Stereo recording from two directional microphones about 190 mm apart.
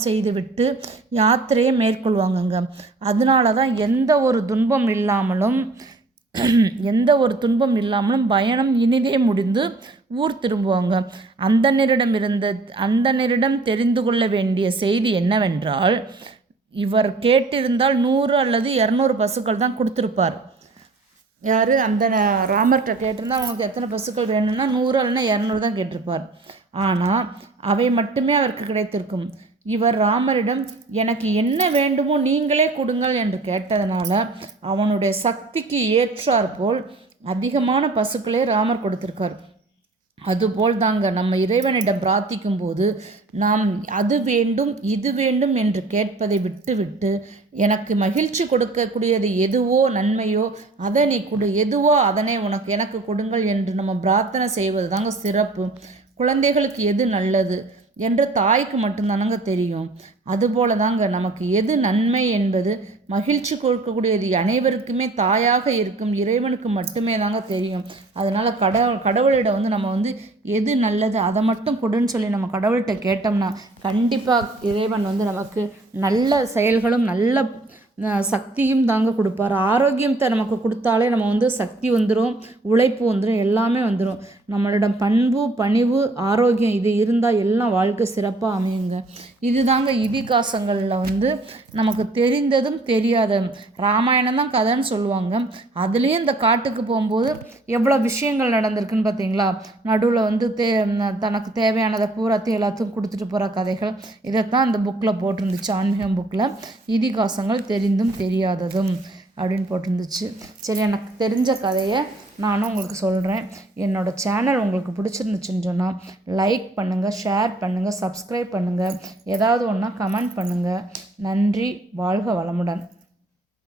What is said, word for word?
செய்துவிட்டு யாத்திரையை மேற்கொள்வாங்கங்க. அதனால தான் எந்த ஒரு துன்பம் இல்லாமலும் எந்த ஒரு துன்பம் இல்லாமலும் பயணம் இனிதே முடிந்து ஊர் திரும்புவாங்க. அந்தணரிடம் இருந்த அந்தணரிடம் தெரிந்து கொள்ள வேண்டிய செய்தி என்னவென்றால், இவர் கேட்டிருந்தால் நூறு அல்லது இரநூறு பசுக்கள் தான் கொடுத்துருப்பார். யார் அந்த ராமர்கிட்ட கேட்டிருந்தால் அவங்களுக்கு எத்தனை பசுக்கள் வேணும்னா நூறு அல்லனா இரநூறு தான் கேட்டிருப்பார். ஆனால் அவை மட்டுமே அவருக்கு கிடைத்திருக்கும். இவர் ராமரிடம் எனக்கு என்ன வேண்டுமோ நீங்களே கொடுங்கள் என்று கேட்டதனால அவனுடைய சக்திக்கு ஏற்றாற்போல் அதிகமான பசுக்களே ராமர் கொடுத்திருக்கார். அதுபோல் தாங்க நம்ம இறைவனிடம் பிரார்த்திக்கும் போது நாம் அது வேண்டும் இது வேண்டும் என்று கேட்பதை விட்டு விட்டு எனக்கு மகிழ்ச்சி கொடுக்கக்கூடியது எதுவோ நன்மையோ அதை நீ கொடு, எதுவோ அதனை உனக்கு எனக்கு கொடுங்கள் என்று நம்ம பிரார்த்தனை செய்வது தாங்க சிறப்பு. குழந்தைகளுக்கு எது நல்லது என்று தாய்க்கு மட்டும்தானங்க தெரியும். அதுபோல தாங்க நமக்கு எது நன்மை என்பது மகிழ்ச்சி கொடுக்கக்கூடியது அனைவருக்குமே தாயாக இருக்கும் இறைவனுக்கு மட்டுமே தாங்க தெரியும். அதனால் கடவுள் கடவுளிடம் வந்து நம்ம வந்து எது நல்லது அதை மட்டும் கொடுன்னு சொல்லி நம்ம கடவுள்கிட்ட கேட்டோம்னா கண்டிப்பாக இறைவன் வந்து நமக்கு நல்ல செயல்களும் நல்ல சக்தியும் தாங்க கொடுப்பார். ஆரோக்கியத்தை நமக்கு கொடுத்தாலே நம்ம வந்து சக்தி வந்துடும், உழைப்பு வந்துடும், எல்லாமே வந்துடும். நம்மளிடம் பண்பு பணிவு ஆரோக்கியம் இது இருந்தால் எல்லாம் வாழ்க்கை சிறப்பாக அமையுங்க. இது தாங்க இதிகாசங்களில் வந்து நமக்கு தெரிந்ததும் தெரியாத ராமாயணம் தான் கதைன்னு சொல்லுவாங்க. அதுலேயும் இந்த காட்டுக்கு போகும்போது எவ்வளோ விஷயங்கள் நடந்திருக்குன்னு பார்த்தீங்களா. நடுவில் வந்து தே தனக்கு தேவையானதை பூராத்தையும் எல்லாத்துக்கும் கொடுத்துட்டு போகிற கதைகள் இதைத்தான் அந்த புக்கில் போட்டிருந்துச்சு. ஆன்மீகம் புக்கில் இதிகாசங்கள் தெரிந்தும் தெரியாததும் அப்படின்னு போட்டிருந்துச்சு. சரி, எனக்கு தெரிஞ்ச கதையை நானும் உங்களுக்கு சொல்கிறேன். என்னோடய சேனல் உங்களுக்கு பிடிச்சிருந்துச்சுன்னு சொன்னால் லைக் பண்ணுங்கள், ஷேர் பண்ணுங்கள், சப்ஸ்கிரைப் பண்ணுங்கள், ஏதாவது ஒன்றா கமெண்ட் பண்ணுங்கள். நன்றி. வாழ்க வளமுடன்.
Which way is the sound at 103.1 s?
20° right (ahead or behind).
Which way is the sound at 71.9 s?
15° right (ahead or behind).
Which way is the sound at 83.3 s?
15° right (ahead or behind).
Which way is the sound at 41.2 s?
30° right (ahead or behind).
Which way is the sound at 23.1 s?
20° right (ahead or behind).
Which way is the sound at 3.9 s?
15° right (ahead or behind).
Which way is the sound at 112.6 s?
10° right (ahead or behind).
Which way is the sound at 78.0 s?
10° right (ahead or behind).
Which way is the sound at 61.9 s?
30° right (ahead or behind).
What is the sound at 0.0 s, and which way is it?
Speech, 30° right (ahead or behind).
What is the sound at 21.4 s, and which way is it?
A woman's voice, 40° right (ahead or behind).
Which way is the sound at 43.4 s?
45° right (ahead or behind).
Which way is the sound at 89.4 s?
35° right (ahead or behind).